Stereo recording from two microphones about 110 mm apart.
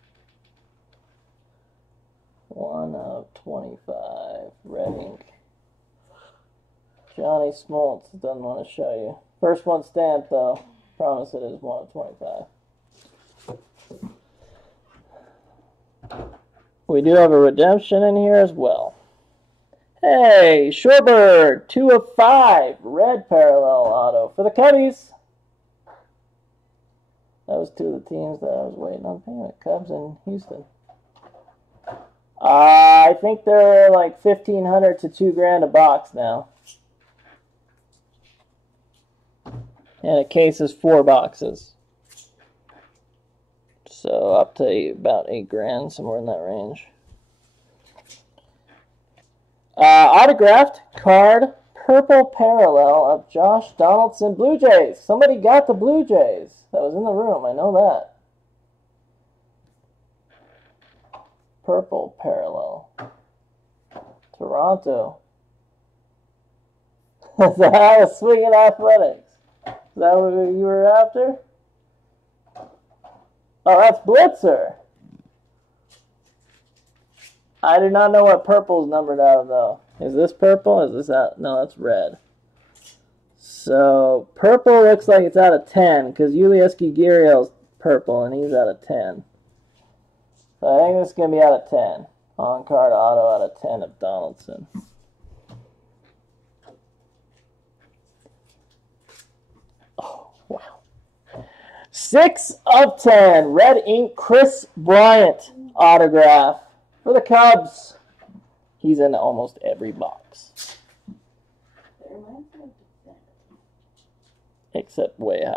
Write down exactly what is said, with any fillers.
One out of twenty-five. Red ink. Johnny Smoltz doesn't want to show you. First one stamped though. Promise it is one of twenty-five. We do have a redemption in here as well. Hey, Shorebird, two of five. Red parallel auto for the Cubbies. That was two of the teams that I was waiting on payment. Cubs and Houston. Uh, I think they're like fifteen hundred to two grand a box now. And a case is four boxes. So up to about eight grand, somewhere in that range. Uh, autographed card, purple parallel of Josh Donaldson, Blue Jays. Somebody got the Blue Jays. That was in the room, I know that. Purple parallel. Toronto. That was Swinging Athletics. Is that what you were after? Oh, that's Blitzer. I do not know what purple's numbered out of, though. Is this purple? Is this out? No, that's red. So, purple looks like it's out of ten, because Yulieski Gurriel's purple, and he's out of ten. So I think this is going to be out of ten. On-card auto out of ten of Donaldson. Oh, wow. six of ten. Red ink Chris Bryant autograph for the Cubs. He's in almost every box. Except way high.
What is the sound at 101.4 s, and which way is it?
Gasp, 5° right (ahead or behind).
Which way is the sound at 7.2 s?
35° right (ahead or behind).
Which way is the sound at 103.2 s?
15° right (ahead or behind).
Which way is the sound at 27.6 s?
25° right (ahead or behind).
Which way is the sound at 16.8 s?
Centre (ahead or behind).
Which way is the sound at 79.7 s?
35° right (ahead or behind).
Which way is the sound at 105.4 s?
5° right (ahead or behind).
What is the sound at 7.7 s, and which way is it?
Speech, 20° right (ahead or behind).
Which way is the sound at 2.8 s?
25° right (ahead or behind).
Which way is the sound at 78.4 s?
40° right (ahead or behind).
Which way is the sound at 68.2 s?
40° right (ahead or behind).